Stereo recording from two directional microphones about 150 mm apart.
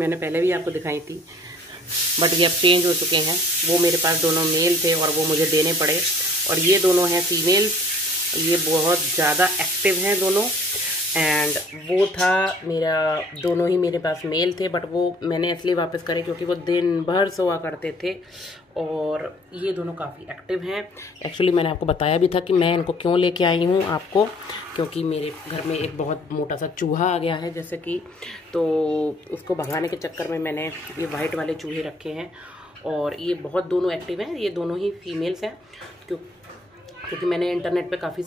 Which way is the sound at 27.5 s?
10° left (ahead or behind).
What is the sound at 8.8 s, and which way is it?
Speech, 20° right (ahead or behind).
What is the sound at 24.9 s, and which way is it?
Speech, 45° left (ahead or behind).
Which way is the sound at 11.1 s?
Centre (ahead or behind).